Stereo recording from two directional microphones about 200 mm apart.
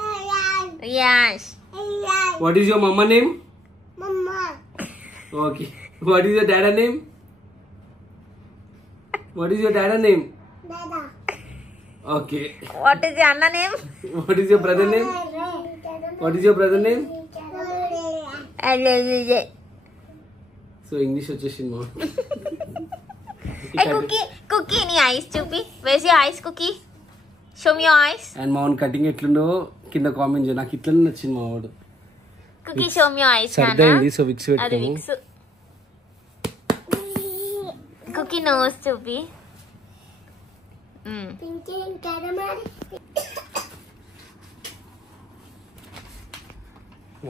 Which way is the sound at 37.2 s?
Centre (ahead or behind).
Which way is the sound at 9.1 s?
5° right (ahead or behind).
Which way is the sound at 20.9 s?
5° right (ahead or behind).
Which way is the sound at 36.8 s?
Centre (ahead or behind).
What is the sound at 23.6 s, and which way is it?
A child's voice, 5° right (ahead or behind).